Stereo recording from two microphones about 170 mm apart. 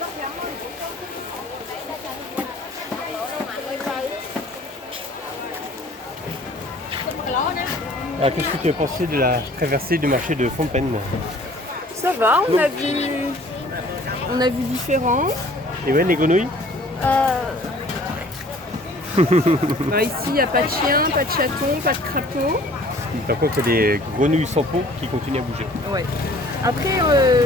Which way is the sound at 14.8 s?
45° right (ahead or behind).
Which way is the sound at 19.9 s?
60° right (ahead or behind).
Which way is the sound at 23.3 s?
60° right (ahead or behind).